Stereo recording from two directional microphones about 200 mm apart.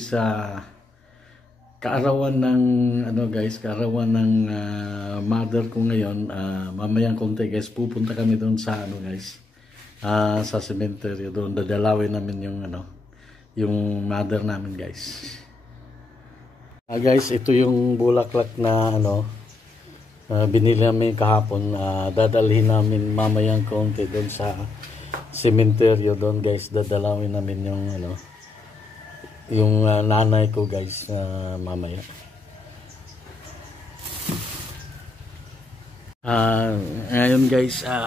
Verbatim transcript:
sa kaarawan ng ano guys, kaarawan ng uh, mother ko ngayon. Uh, mamayang konti guys, pupunta kami doon sa ano guys, uh, sa cemetery doon. Dadalawin namin yung ano, yung mother namin guys. Uh, guys, ito yung bulaklak na ano, uh, binili namin kahapon. Uh, dadalhin namin mamayang konti doon sa cemetery doon guys. Dadalawin namin yung ano, yung uh, nanay ko guys, uh, mamaya. Uh, ngayon guys, uh,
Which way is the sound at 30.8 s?
10° left (ahead or behind).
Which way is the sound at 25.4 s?
30° left (ahead or behind).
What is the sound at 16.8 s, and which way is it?
Speech, 15° left (ahead or behind).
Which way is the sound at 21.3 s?
10° left (ahead or behind).